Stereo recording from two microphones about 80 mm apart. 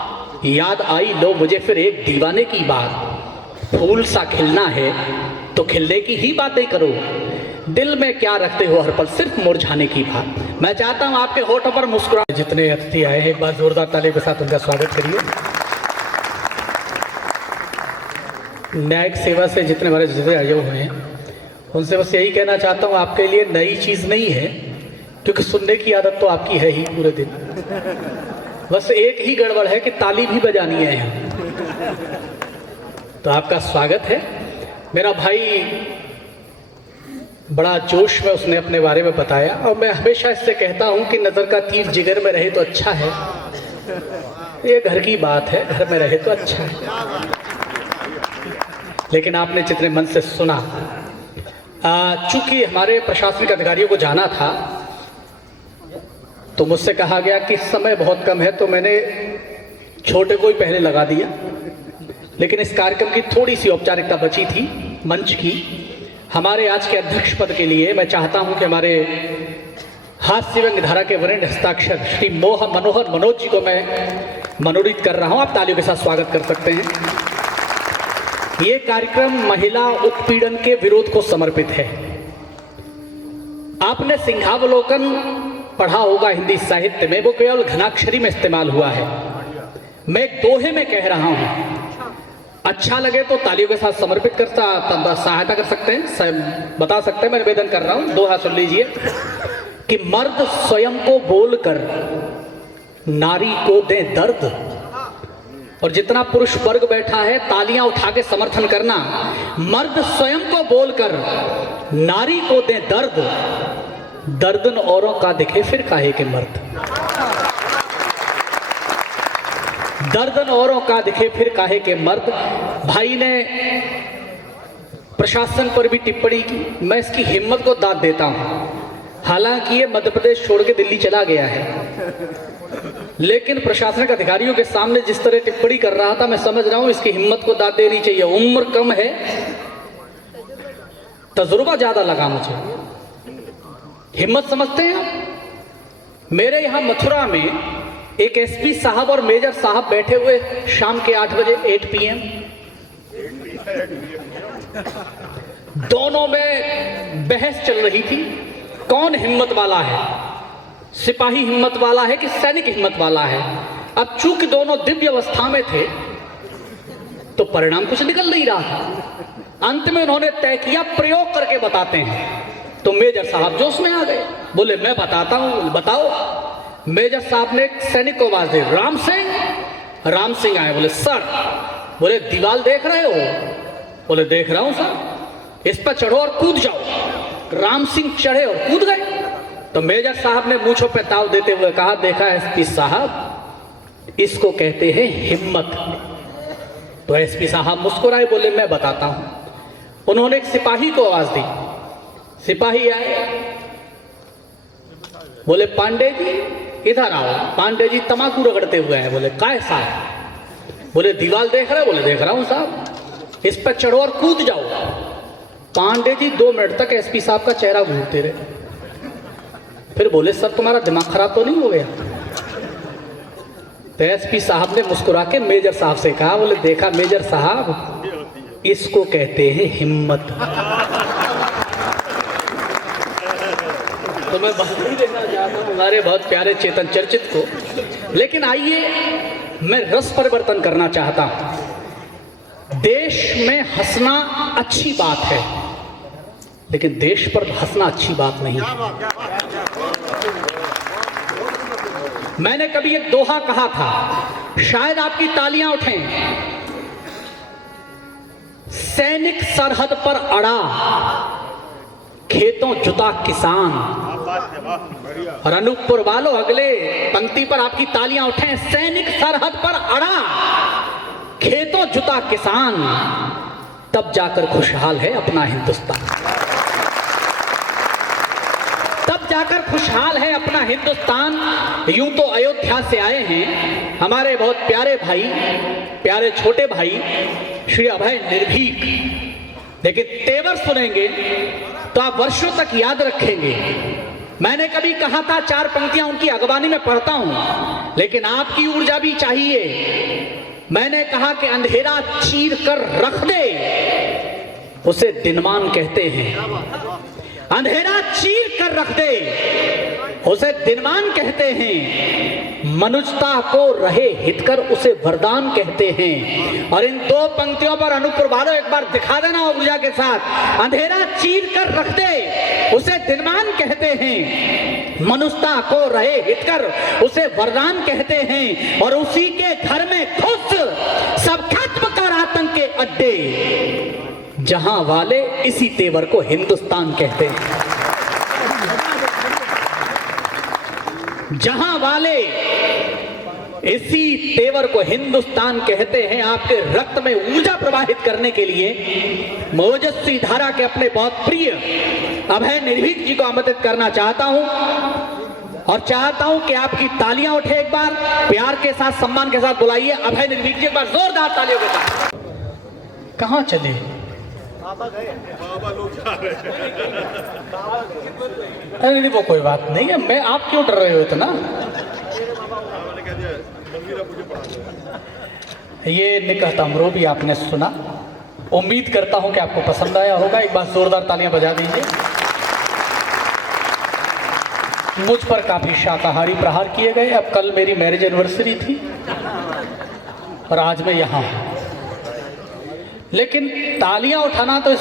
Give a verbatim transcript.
याद आई लो मुझे फिर एक दीवाने की बात, फूल सा खिलना है तो खिलने की ही बातें करो, दिल में क्या रखते हो हर पल सिर्फ मुरझाने की बात। मैं चाहता हूं आपके होठों पर मुस्कुरा। जितने अतिथि आए हैं एक बार जोरदार ताली के साथ उनका स्वागत करिए। न्यायिक सेवा से जितने हमारे जितने आए हुए हैं उनसे बस यही कहना चाहता हूं, आपके लिए नई चीज़ नहीं है, क्योंकि सुनने की आदत तो आपकी है ही पूरे दिन। बस एक ही गड़बड़ है कि ताली भी बजानी है यहाँ। तो आपका स्वागत है। मेरा भाई बड़ा जोश में उसने अपने बारे में बताया, और मैं हमेशा इससे कहता हूँ कि नज़र का तीर जिगर में रहे तो अच्छा है। ये घर की बात है, घर में रहे तो अच्छा है। लेकिन आपने जितने मन से सुना, चूँकि हमारे प्रशासनिक अधिकारियों को जाना था तो मुझसे कहा गया कि समय बहुत कम है, तो मैंने छोटे को ही पहले लगा दिया। लेकिन इस कार्यक्रम की थोड़ी सी औपचारिकता बची थी मंच की। हमारे आज के अध्यक्ष पद के लिए मैं चाहता हूं कि हमारे हास्य व्यंग्य धारा के वरिष्ठ हस्ताक्षर श्री मोह मनोहर मनोज जी को मैं मनोनीत कर रहा हूं। आप तालियों के साथ स्वागत कर सकते हैं। ये कार्यक्रम महिला उत्पीड़न के विरोध को समर्पित है। आपने सिंहावलोकन पढ़ा होगा हिंदी साहित्य में, वो केवल घनाक्षरी में इस्तेमाल हुआ है। मैं एक दोहे में कह रहा हूं, अच्छा लगे तो तालियों के साथ समर्पित कर सहायता कर सकते हैं, बता सकते हैं। मैं निवेदन कर रहा हूं, दोहा सुन लीजिए कि मर्द स्वयं को बोलकर नारी को दे दर्द। और जितना पुरुष वर्ग बैठा है तालियां उठा के समर्थन करना। मर्द स्वयं को बोलकर नारी को दे दर्द, दर्दन औरों का दिखे फिर काहे के मर्द। दर्दन औरों का दिखे फिर काहे के मर्द। भाई ने प्रशासन पर भी टिप्पणी की, मैं इसकी हिम्मत को दाद देता हूं। हालांकि ये मध्य प्रदेश छोड़ के दिल्ली चला गया है, लेकिन प्रशासनिक अधिकारियों के सामने जिस तरह टिप्पणी कर रहा था, मैं समझ रहा हूं इसकी हिम्मत को दाद देनी चाहिए। उम्र कम है, तजुर्बा ज्यादा लगा मुझे। हिम्मत समझते हैं आप। मेरे यहाँ मथुरा में एक एसपी साहब और मेजर साहब बैठे हुए शाम के आठ बजे आठ पी एम दोनों में बहस चल रही थी, कौन हिम्मत वाला है, सिपाही हिम्मत वाला है कि सैनिक हिम्मत वाला है। अब चूंकि दोनों दिव्य अवस्था में थे तो परिणाम कुछ निकल नहीं रहा था। अंत में उन्होंने तय किया प्रयोग करके बताते हैं। तो मेजर साहब जोश में आ गए, बोले मैं बताता हूं, बताओ। मेजर साहब ने सैनिक को आवाज दी, राम सिंह। राम सिंह आए, बोले सर। बोले दीवार देख रहे हो? बोले देख रहा हूं सर। इस पर चढ़ो और कूद जाओ। राम सिंह चढ़े और कूद गए। तो मेजर साहब ने मूंछों पे ताव देते हुए कहा, देखा एसपी साहब, इसको कहते हैं हिम्मत। तो एसपी साहब मुस्कुराए, बोले मैं बताता हूं। उन्होंने एक सिपाही को आवाज दी, सिपाही आए, बोले पांडे जी इधर आओ। पांडे जी तम्बाकू रगड़ते हुए हैं। बोले काय साहब? बोले दीवार देख रहे? बोले देख रहा हूं साहब। इस पर चढ़ो और कूद जाओ। पांडे जी दो मिनट तक एसपी साहब का चेहरा घूरते रहे, फिर बोले सर तुम्हारा दिमाग खराब तो नहीं हो गया? तो एसपी साहब ने मुस्कुरा के मेजर साहब से कहा, बोले देखा मेजर साहब, इसको कहते हैं हिम्मत। तो मैं बहादुरी देखना चाहता हूँ हमारे बहुत प्यारे चेतन चर्चित को। लेकिन आइए मैं रस परिवर्तन करना चाहता हूँ। देश में हंसना अच्छी बात है, लेकिन देश पर हंसना अच्छी बात नहीं है। मैंने कभी एक दोहा कहा था, शायद आपकी तालियां उठें। सैनिक सरहद पर अड़ा, खेतों जुता किसान। और अनूपपुर वालों अगले पंक्ति पर आपकी तालियां उठें। सैनिक सरहद पर अड़ा, खेतों जुता किसान, तब जाकर खुशहाल है अपना हिंदुस्तान। तब जाकर खुशहाल है अपना हिंदुस्तान। यूं तो अयोध्या से आए हैं हमारे बहुत प्यारे भाई, प्यारे छोटे भाई श्री अभय निर्भीक, लेकिन तेवर सुनेंगे तो आप वर्षों तक याद रखेंगे। मैंने कभी कहा था चार पंक्तियां उनकी अगवानी में पढ़ता हूं, लेकिन आपकी ऊर्जा भी चाहिए। मैंने कहा कि अंधेरा चीर कर रख दे, उसे दिनमान कहते हैं। अंधेरा चीर कर रख दे, उसे दिनमान कहते हैं। मनुष्यता को रहे हितकर, उसे वरदान कहते हैं। और इन दो पंक्तियों पर अनूपपुर वालों एक बार दिखा देना ऊर्जा के साथ। अंधेरा चीर कर रख दे, उसे दिनमान कहते हैं। मनुष्यता को रहे हितकर, उसे वरदान कहते हैं। और उसी के घर में घुस सब खत्म कर आतंक के अड्डे, जहां वाले इसी तेवर को हिंदुस्तान कहते हैं। जहां वाले इसी तेवर को हिंदुस्तान कहते हैं। आपके रक्त में ऊर्जा प्रवाहित करने के लिए ओजस्वी धारा के अपने बहुत प्रिय अभय निर्भीक जी को आमंत्रित करना चाहता हूं, और चाहता हूं कि आपकी तालियां उठे एक बार, प्यार के साथ सम्मान के साथ बुलाइए अभय निर्भीक जी, एक बार जोरदार तालियों के साथ। कहां चले? बाबा गए, बाबा लोग जा रहे हैं। अरे नहीं, वो कोई बात नहीं है। मैं, आप क्यों डर रहे हो इतना? ये निकाह अमरो भी आपने सुना, उम्मीद करता हूं कि आपको पसंद आया होगा। एक बार जोरदार तालियां बजा दीजिए। मुझ पर काफी शाकाहारी प्रहार किए गए। अब कल मेरी मैरिज एनिवर्सरी थी और आज मैं यहां हूं, लेकिन तालियां उठाना तो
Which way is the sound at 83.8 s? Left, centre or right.
Left.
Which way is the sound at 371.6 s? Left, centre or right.
Left.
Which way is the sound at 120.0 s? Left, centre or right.
Left.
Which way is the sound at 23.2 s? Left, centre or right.
Left.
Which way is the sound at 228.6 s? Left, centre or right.
Left.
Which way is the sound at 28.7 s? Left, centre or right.
Left.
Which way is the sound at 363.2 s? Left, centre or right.
Left.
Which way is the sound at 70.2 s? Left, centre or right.
Left.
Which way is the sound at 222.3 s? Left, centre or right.
Left.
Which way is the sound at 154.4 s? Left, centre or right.
Left.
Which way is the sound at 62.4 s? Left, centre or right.
Left.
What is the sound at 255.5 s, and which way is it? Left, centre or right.
A man's voice, left.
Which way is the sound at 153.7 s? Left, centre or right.
Centre.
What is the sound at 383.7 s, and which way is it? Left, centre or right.
Speech, left.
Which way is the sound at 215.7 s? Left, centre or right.
Left.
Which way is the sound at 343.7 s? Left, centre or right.
Left.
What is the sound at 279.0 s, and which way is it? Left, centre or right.
A man's voice, left.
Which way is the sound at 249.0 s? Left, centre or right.
Left.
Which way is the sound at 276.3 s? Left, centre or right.
Left.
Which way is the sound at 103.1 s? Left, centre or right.
Left.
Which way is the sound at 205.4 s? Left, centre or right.
Left.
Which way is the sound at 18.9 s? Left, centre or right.
Left.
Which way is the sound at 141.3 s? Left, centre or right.
Left.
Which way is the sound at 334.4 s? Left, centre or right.
Left.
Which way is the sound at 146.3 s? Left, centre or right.
Left.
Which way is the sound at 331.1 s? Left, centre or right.
Left.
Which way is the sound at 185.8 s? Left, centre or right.
Left.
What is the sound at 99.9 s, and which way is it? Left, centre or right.
A man's voice, left.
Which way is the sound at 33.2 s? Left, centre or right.
Left.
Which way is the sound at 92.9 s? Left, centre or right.
Left.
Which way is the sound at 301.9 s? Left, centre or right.
Left.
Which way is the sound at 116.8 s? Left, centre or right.
Left.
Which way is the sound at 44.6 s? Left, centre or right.
Left.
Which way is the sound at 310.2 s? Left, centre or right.
Left.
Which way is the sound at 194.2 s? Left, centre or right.
Left.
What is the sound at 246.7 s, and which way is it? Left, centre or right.
A man's voice, left.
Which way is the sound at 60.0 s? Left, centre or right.
Left.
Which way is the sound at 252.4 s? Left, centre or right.
Left.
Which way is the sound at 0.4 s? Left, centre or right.
Left.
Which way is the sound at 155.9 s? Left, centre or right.
Left.